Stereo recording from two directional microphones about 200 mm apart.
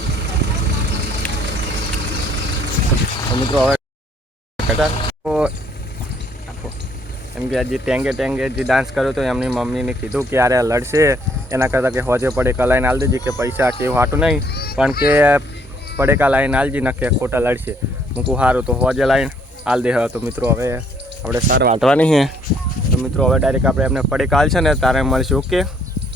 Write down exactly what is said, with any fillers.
મિત્રો હવે કટા તો એમ કે આજે ટેંગે ટેંગે જે ડાન્સ કર્યો તો એમની મમ્મીને કીધું કે યાર લડશે એના કરતાં કે હોજે પડેકા લાઈને આલ દેજે કે પૈસા કે એવું હાટું નહીં પણ કે પડેકા લાઈને આલજી ન કે ખોટા લડશે. મૂકું સારું તો હોજે લાઈને આલ દે. તો મિત્રો હવે આપણે સાર વાટવાની છે તો મિત્રો હવે ડાયરેક્ટ આપણે એમને પડેકા આલ છે ને તારે મળશે. ઓકે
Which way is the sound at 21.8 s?
5° left (ahead or behind).